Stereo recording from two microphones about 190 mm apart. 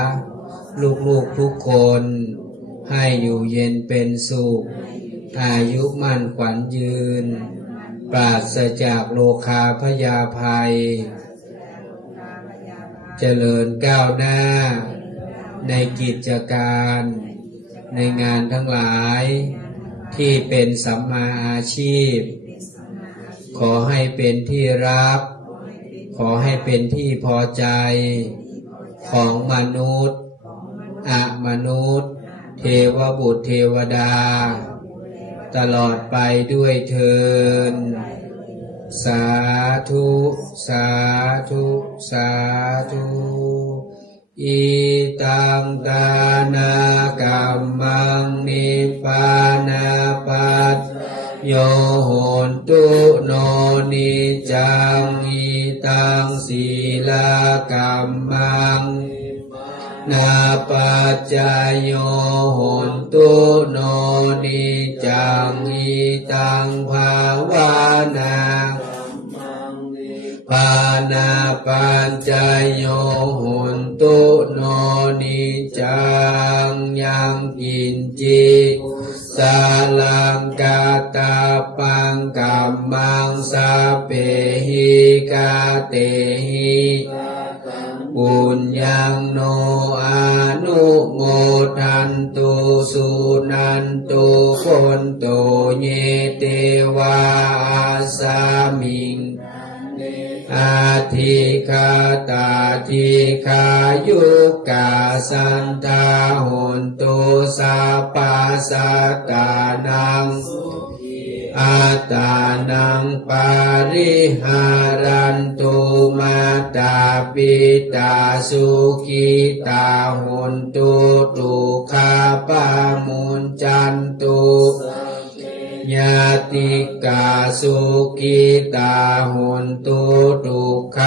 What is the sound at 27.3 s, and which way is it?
Mantra, 50° right (ahead or behind).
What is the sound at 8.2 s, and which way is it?
Mantra, 55° right (ahead or behind).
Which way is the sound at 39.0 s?
50° right (ahead or behind).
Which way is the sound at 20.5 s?
50° right (ahead or behind).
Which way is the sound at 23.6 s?
50° right (ahead or behind).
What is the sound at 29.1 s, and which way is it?
Mantra, 50° right (ahead or behind).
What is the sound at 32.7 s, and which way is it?
Mantra, 50° right (ahead or behind).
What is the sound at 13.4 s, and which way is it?
Mantra, 50° right (ahead or behind).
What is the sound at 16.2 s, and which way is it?
Mantra, 50° right (ahead or behind).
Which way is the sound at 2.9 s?
50° right (ahead or behind).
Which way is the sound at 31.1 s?
50° right (ahead or behind).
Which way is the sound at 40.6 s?
50° right (ahead or behind).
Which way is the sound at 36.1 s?
50° right (ahead or behind).